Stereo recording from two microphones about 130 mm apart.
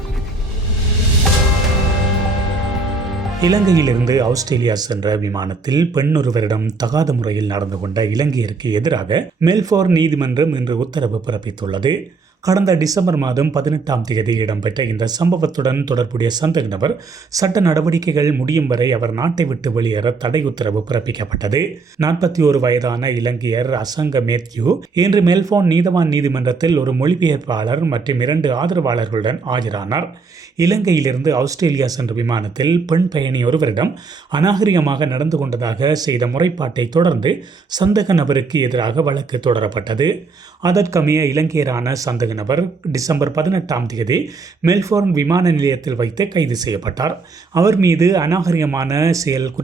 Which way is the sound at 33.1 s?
35° right (ahead or behind).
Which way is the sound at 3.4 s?
30° right (ahead or behind).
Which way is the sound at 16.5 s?
35° right (ahead or behind).